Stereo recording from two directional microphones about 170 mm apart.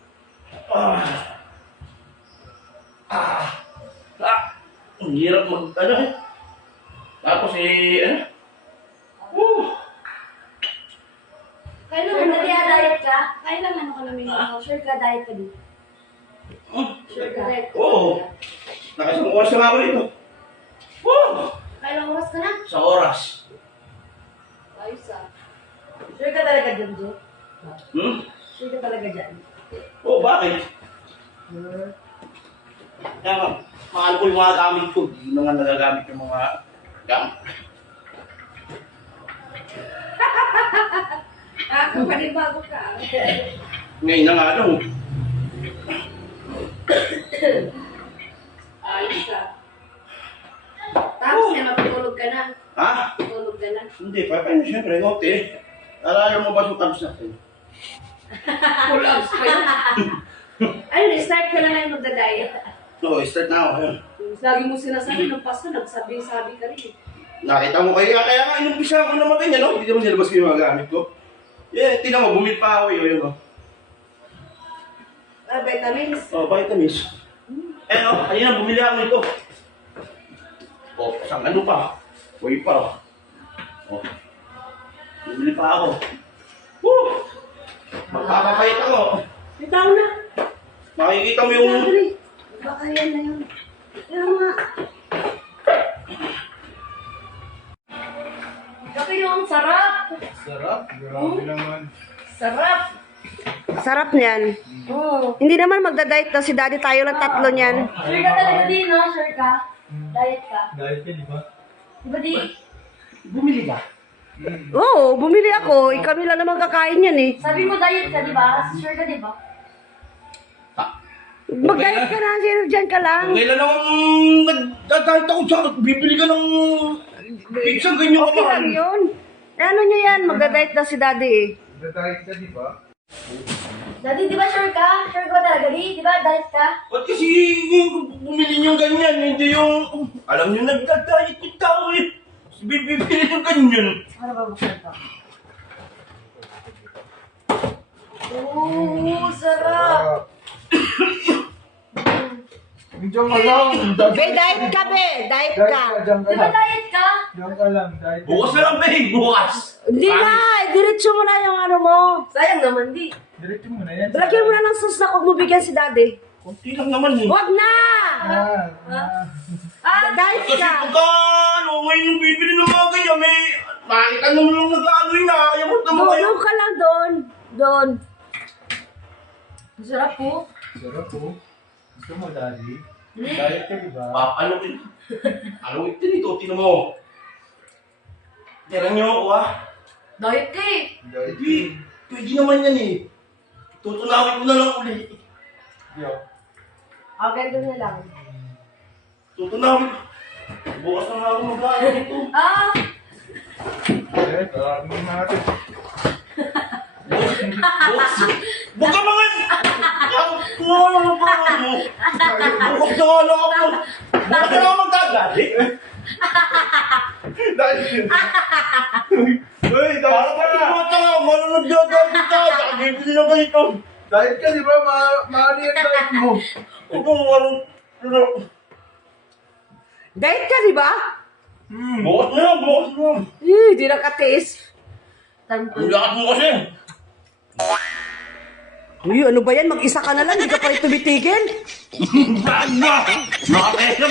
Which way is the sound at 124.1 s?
30° right (ahead or behind).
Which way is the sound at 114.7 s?
10° left (ahead or behind).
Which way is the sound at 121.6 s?
10° left (ahead or behind).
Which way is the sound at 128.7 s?
10° left (ahead or behind).